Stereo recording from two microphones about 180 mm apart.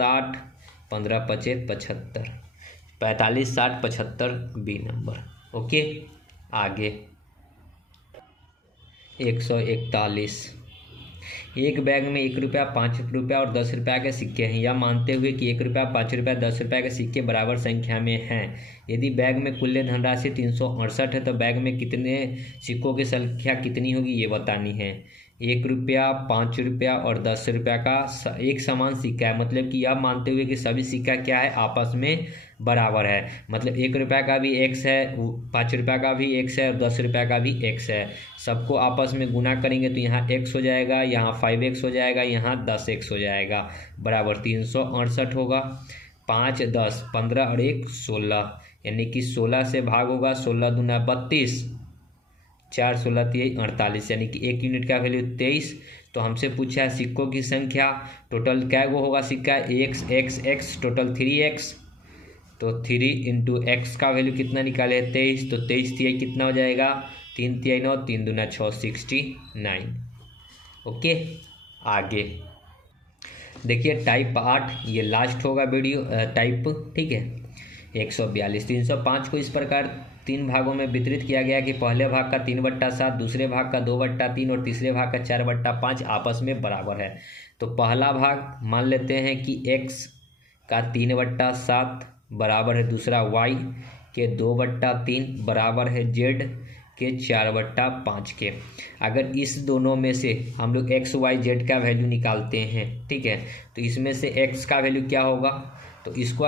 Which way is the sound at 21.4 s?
60° left (ahead or behind).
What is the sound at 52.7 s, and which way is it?
Speech, 55° left (ahead or behind).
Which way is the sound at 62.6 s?
60° left (ahead or behind).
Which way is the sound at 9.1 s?
60° left (ahead or behind).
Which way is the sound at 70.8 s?
55° left (ahead or behind).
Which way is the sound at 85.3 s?
50° left (ahead or behind).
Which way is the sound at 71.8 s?
40° left (ahead or behind).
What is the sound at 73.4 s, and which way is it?
A man's voice, 50° left (ahead or behind).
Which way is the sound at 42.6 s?
60° left (ahead or behind).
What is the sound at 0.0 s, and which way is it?
Speech, 60° left (ahead or behind).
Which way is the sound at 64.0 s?
60° left (ahead or behind).